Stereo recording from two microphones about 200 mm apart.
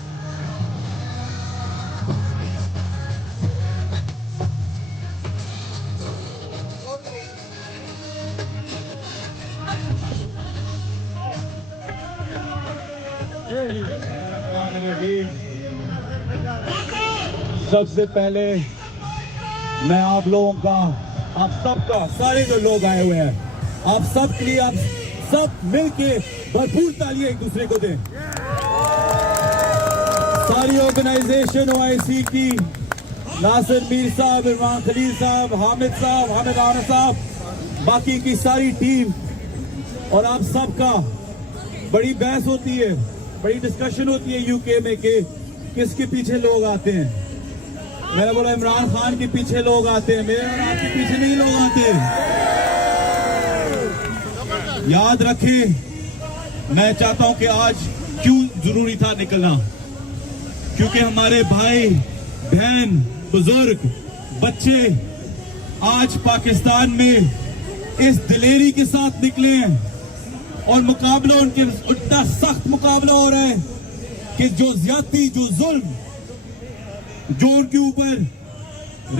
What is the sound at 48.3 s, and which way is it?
A man's voice, 35° right (ahead or behind).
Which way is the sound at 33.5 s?
55° right (ahead or behind).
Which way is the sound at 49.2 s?
50° right (ahead or behind).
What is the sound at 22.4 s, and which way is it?
A man's voice, 55° right (ahead or behind).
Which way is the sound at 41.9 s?
55° right (ahead or behind).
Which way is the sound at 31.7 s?
55° right (ahead or behind).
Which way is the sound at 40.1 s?
55° right (ahead or behind).